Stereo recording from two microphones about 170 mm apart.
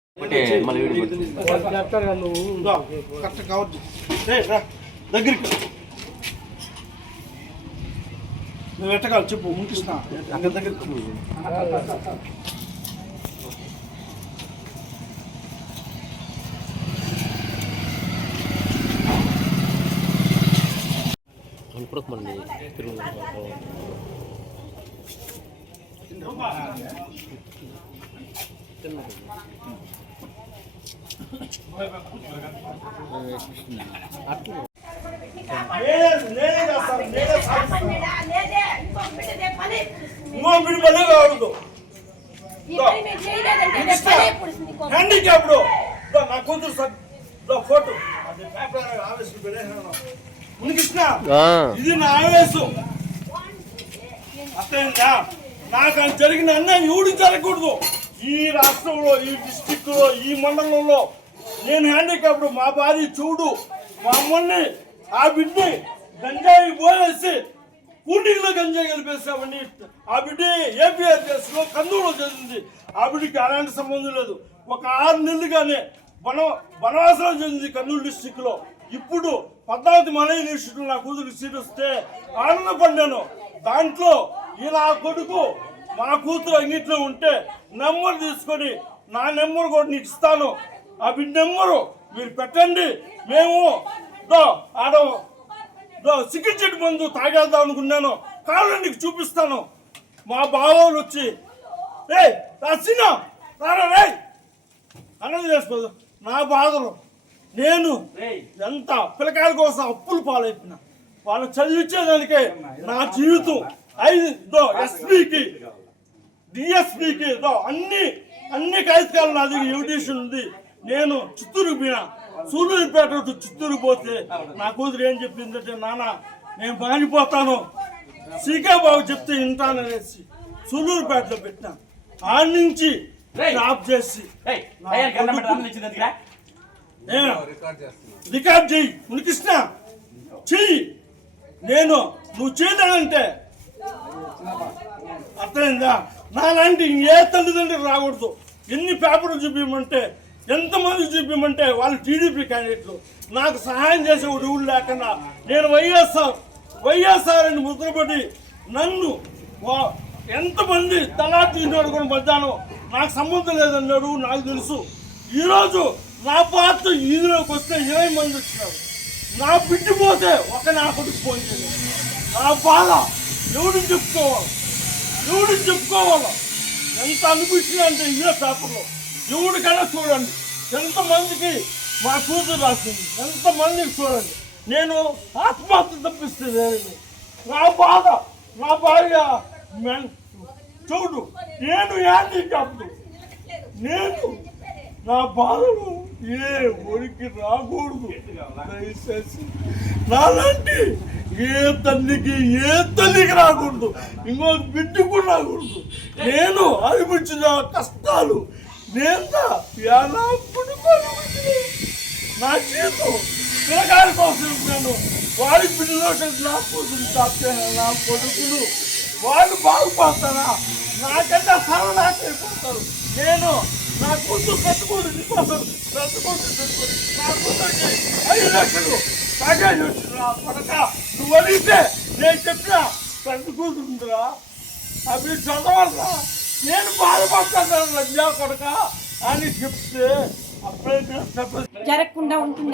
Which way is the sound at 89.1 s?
10° right (ahead or behind).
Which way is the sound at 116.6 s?
15° right (ahead or behind).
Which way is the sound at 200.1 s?
Centre (ahead or behind).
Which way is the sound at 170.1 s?
15° right (ahead or behind).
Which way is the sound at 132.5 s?
20° right (ahead or behind).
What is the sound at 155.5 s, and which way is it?
A man's voice, 10° right (ahead or behind).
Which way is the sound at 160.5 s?
15° right (ahead or behind).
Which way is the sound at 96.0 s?
15° right (ahead or behind).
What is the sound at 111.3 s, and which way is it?
A man's voice, 15° right (ahead or behind).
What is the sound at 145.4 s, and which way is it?
A man's voice, 20° right (ahead or behind).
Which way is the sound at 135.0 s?
20° left (ahead or behind).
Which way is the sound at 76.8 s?
20° right (ahead or behind).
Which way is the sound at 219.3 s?
10° left (ahead or behind).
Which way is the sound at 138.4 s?
15° right (ahead or behind).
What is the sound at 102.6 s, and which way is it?
A man's voice, 15° right (ahead or behind).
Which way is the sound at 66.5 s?
20° right (ahead or behind).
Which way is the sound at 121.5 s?
10° right (ahead or behind).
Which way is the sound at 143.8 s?
25° left (ahead or behind).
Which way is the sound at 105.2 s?
15° right (ahead or behind).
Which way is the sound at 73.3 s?
15° right (ahead or behind).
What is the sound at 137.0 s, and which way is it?
A man's voice, 15° right (ahead or behind).